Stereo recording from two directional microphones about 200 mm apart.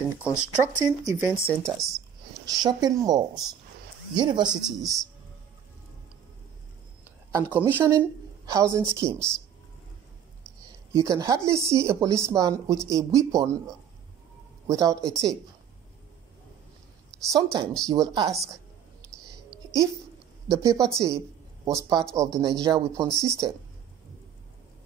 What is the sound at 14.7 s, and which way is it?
Speech, 15° right (ahead or behind).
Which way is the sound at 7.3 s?
10° right (ahead or behind).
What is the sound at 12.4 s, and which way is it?
Speech, 15° right (ahead or behind).